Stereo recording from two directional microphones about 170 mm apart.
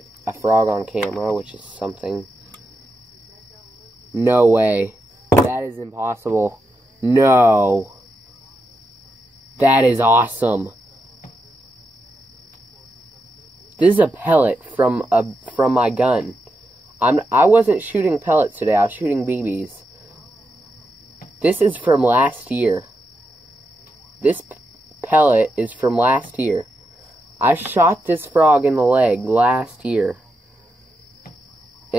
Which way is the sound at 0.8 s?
5° right (ahead or behind).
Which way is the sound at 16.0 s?
5° right (ahead or behind).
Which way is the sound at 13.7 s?
10° right (ahead or behind).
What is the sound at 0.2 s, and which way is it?
Speech, 15° right (ahead or behind).